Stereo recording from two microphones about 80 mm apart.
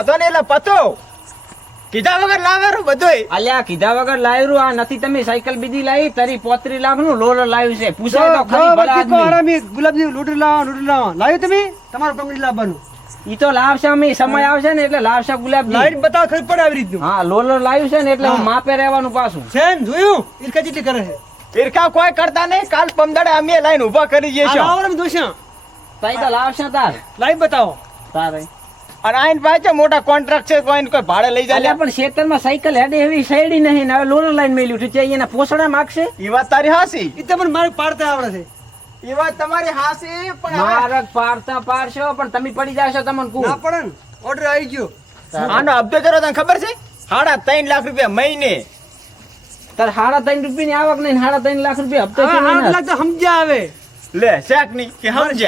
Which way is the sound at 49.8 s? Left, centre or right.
Centre.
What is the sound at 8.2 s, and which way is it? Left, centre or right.
A man's voice, centre.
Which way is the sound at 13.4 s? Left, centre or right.
Centre.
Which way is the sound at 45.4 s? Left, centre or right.
Centre.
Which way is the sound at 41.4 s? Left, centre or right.
Centre.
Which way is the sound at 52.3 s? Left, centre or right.
Centre.